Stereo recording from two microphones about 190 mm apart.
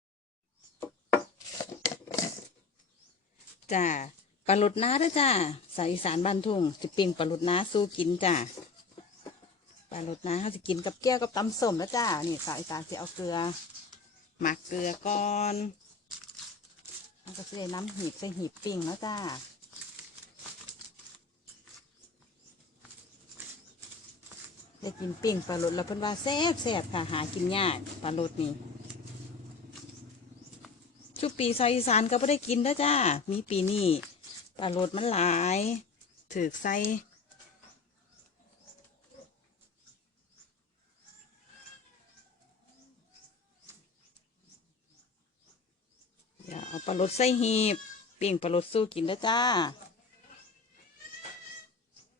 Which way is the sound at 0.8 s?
10° left (ahead or behind).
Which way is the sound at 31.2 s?
30° left (ahead or behind).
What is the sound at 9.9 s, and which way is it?
Speech, 35° left (ahead or behind).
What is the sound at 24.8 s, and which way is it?
Speech, 20° left (ahead or behind).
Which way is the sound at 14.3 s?
45° left (ahead or behind).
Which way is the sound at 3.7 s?
40° left (ahead or behind).